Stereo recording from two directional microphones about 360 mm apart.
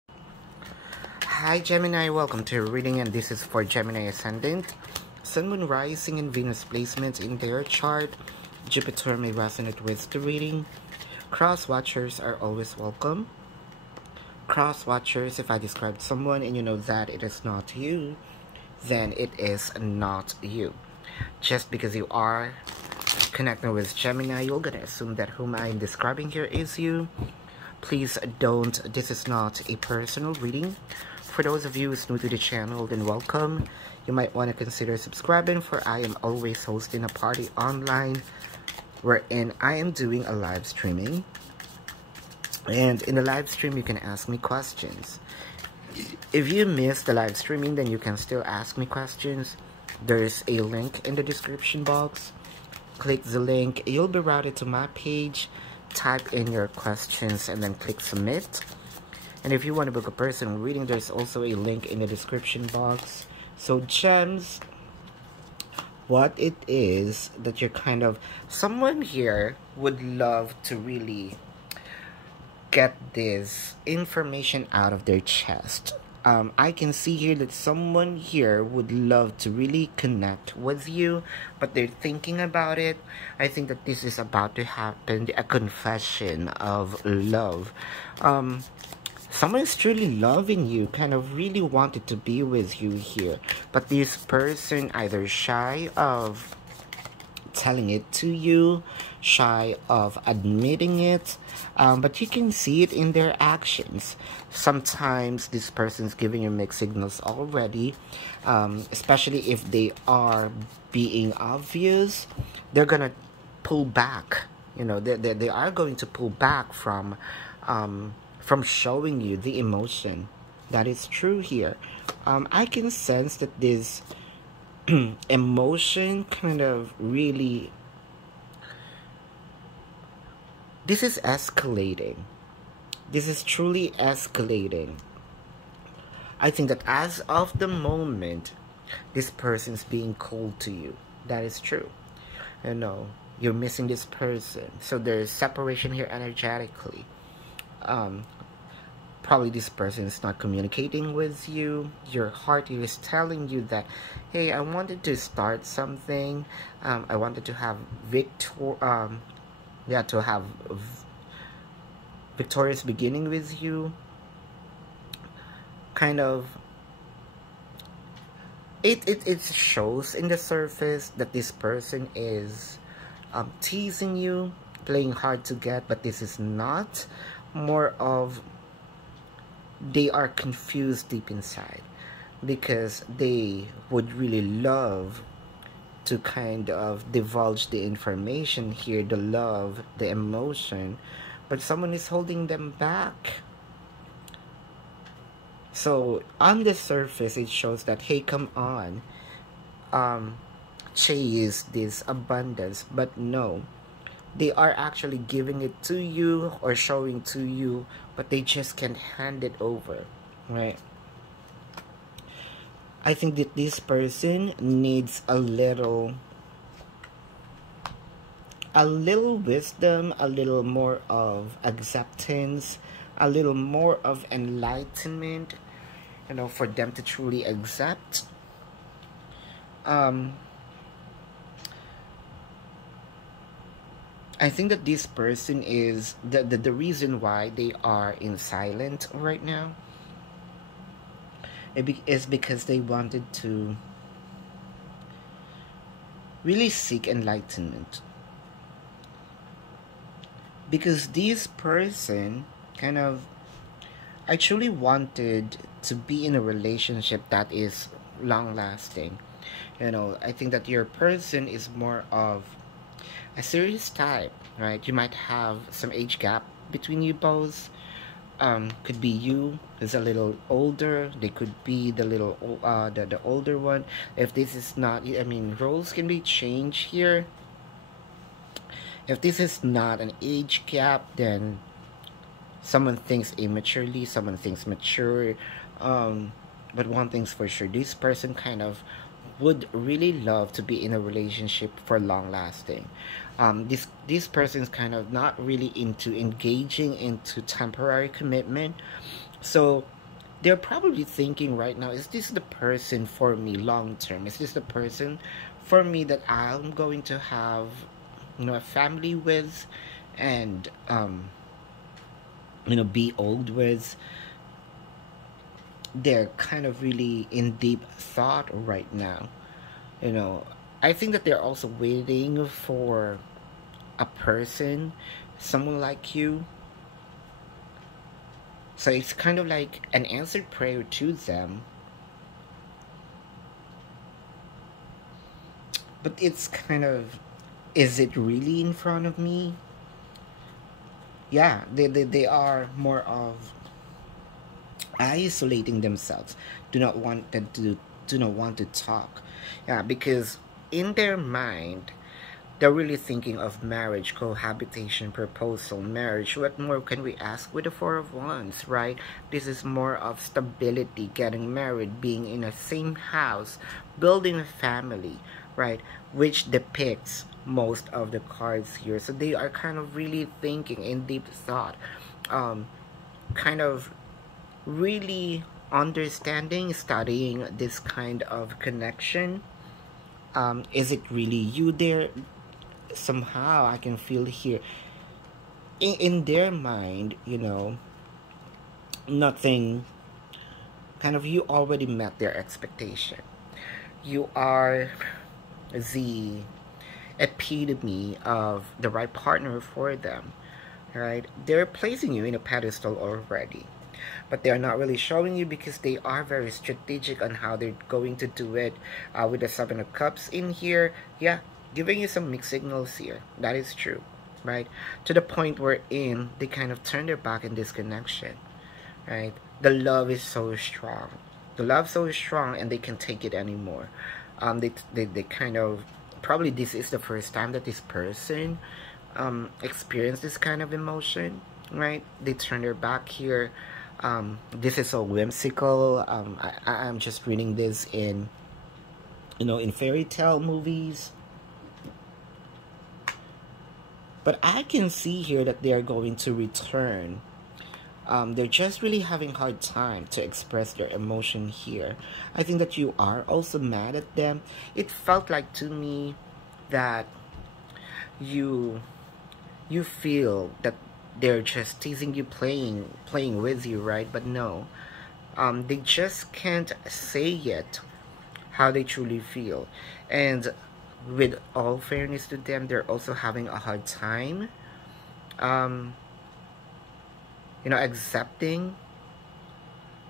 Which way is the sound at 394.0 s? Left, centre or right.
Centre.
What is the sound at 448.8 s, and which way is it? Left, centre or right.
Speech, centre.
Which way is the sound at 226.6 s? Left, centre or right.
Centre.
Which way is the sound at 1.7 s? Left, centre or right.
Centre.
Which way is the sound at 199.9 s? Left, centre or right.
Centre.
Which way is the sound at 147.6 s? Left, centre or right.
Centre.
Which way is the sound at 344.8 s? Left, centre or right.
Left.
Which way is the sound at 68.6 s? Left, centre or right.
Centre.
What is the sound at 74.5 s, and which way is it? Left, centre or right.
Speech, right.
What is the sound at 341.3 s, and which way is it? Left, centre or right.
Speech, left.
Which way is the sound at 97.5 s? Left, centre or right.
Centre.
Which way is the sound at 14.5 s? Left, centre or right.
Centre.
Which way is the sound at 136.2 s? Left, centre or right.
Centre.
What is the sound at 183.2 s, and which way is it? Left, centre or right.
Speech, centre.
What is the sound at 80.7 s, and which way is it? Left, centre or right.
Speech, centre.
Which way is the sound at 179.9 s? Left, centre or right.
Centre.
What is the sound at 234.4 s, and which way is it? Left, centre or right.
Speech, centre.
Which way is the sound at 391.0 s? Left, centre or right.
Centre.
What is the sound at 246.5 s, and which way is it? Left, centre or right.
Speech, left.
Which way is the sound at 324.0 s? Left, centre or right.
Centre.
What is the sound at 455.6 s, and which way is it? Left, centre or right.
Speech, centre.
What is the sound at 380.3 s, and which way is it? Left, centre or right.
Speech, centre.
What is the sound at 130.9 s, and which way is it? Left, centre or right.
Speech, centre.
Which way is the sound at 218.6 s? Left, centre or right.
Centre.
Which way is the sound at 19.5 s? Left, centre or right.
Centre.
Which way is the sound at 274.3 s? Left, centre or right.
Centre.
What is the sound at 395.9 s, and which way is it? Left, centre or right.
Speech, centre.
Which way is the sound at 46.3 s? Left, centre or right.
Centre.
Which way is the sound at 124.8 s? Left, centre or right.
Centre.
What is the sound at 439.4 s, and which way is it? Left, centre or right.
Speech, centre.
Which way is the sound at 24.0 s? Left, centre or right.
Centre.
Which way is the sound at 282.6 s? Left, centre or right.
Centre.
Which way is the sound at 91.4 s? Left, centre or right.
Centre.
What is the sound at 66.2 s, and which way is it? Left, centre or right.
Speech, centre.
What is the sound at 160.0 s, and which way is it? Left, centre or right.
Speech, centre.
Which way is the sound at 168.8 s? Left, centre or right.
Centre.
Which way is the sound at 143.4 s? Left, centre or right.
Centre.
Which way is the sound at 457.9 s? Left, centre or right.
Centre.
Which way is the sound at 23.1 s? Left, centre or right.
Centre.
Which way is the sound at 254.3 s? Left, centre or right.
Centre.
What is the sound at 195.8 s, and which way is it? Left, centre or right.
Speech, centre.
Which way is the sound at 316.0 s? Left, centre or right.
Left.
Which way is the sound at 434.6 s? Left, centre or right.
Centre.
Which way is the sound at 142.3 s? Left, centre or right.
Centre.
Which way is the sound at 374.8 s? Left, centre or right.
Centre.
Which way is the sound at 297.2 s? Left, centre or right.
Centre.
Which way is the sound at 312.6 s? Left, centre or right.
Centre.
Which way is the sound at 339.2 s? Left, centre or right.
Left.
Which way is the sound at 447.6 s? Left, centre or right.
Centre.